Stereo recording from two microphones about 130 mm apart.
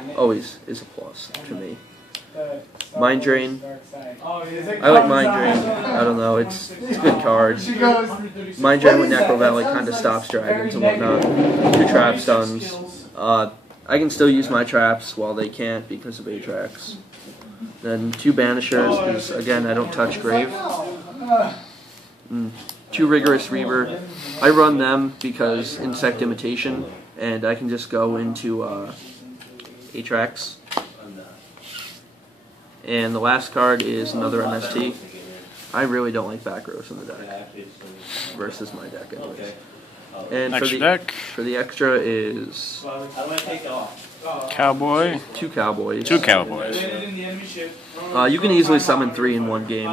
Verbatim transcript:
always is a plus to me. Mind Drain. I like Mind Drain. I don't know, it's, it's a good card. Mind Drain with Necro Valley kind of stops dragons and whatnot. Two trap stuns. Uh, I can still use my traps while they can't because of Atrax. Then two Banishers, because again, I don't touch Grave. Mm. Two Rigorous Reaver. I run them because Insect Imitation, and I can just go into uh, Atrax. And the last card is another M S T. I really don't like back rows in the deck versus my deck anyways. And for the, deck. for the extra is Cowboy. Two Cowboys. Two Cowboys. Uh, you can easily summon three in one game.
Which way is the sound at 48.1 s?
10° left (ahead or behind).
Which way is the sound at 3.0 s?
5° left (ahead or behind).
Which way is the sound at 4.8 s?
5° left (ahead or behind).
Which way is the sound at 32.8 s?
5° right (ahead or behind).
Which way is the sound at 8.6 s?
5° left (ahead or behind).